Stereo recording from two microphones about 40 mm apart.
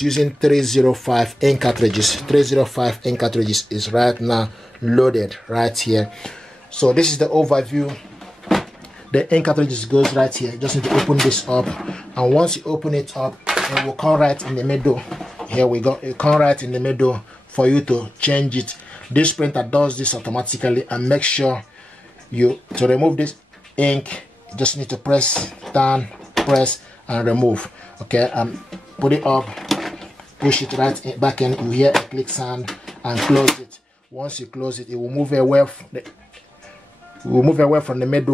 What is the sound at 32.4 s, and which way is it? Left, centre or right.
Speech, centre.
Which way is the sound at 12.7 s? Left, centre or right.
Centre.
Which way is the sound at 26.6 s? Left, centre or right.
Left.